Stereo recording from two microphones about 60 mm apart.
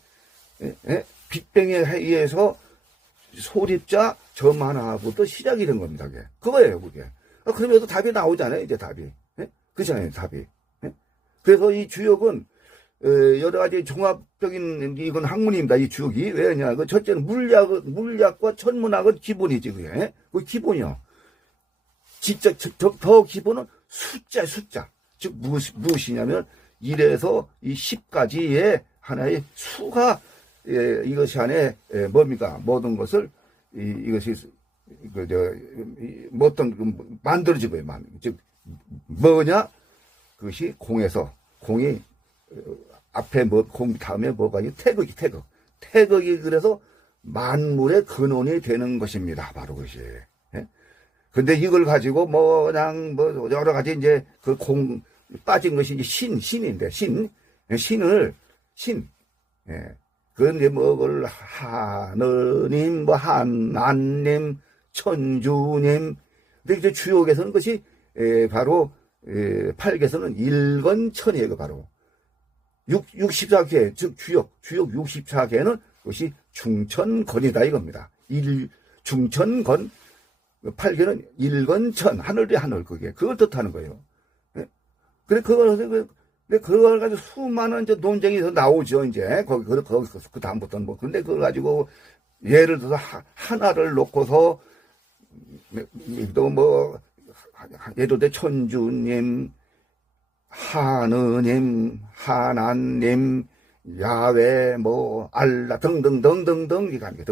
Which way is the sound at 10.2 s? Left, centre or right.
Right.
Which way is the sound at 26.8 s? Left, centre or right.
Centre.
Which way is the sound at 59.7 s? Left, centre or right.
Right.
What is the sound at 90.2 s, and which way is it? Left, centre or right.
Speech, right.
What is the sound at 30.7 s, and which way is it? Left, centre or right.
A man's voice, right.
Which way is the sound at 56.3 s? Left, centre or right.
Right.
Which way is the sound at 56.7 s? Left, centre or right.
Right.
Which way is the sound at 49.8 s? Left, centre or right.
Centre.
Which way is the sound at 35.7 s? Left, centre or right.
Centre.